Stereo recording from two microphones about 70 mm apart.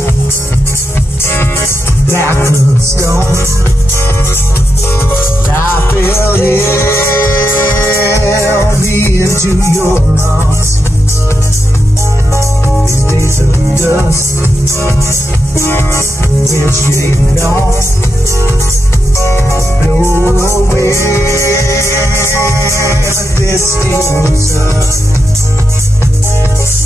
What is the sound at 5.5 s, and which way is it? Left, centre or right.
Music, left.